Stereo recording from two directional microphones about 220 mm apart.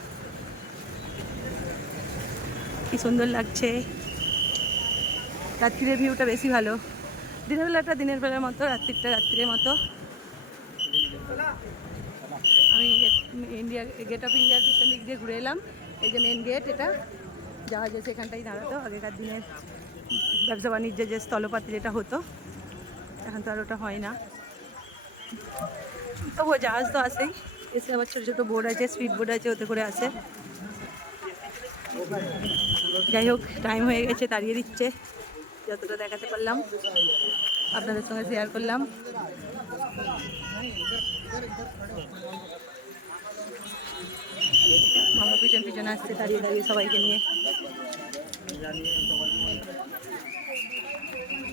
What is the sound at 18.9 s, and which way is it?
Speech, 15° right (ahead or behind).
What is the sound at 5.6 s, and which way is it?
Speech, 15° right (ahead or behind).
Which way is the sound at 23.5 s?
10° right (ahead or behind).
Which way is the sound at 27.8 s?
25° right (ahead or behind).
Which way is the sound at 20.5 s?
10° right (ahead or behind).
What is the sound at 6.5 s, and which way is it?
Speech, 5° right (ahead or behind).